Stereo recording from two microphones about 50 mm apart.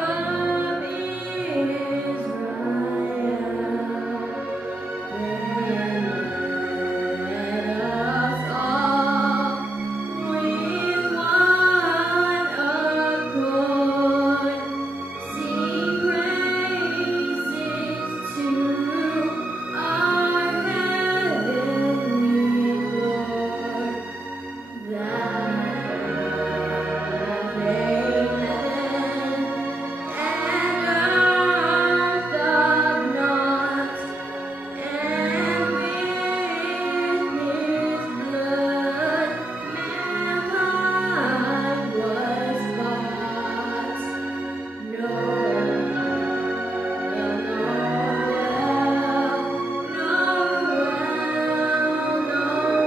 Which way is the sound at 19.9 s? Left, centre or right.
Right.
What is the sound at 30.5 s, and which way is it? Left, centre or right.
Music, right.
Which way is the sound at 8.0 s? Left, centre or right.
Right.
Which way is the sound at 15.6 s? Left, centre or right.
Right.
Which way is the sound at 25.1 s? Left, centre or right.
Right.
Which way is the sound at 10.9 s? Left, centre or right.
Right.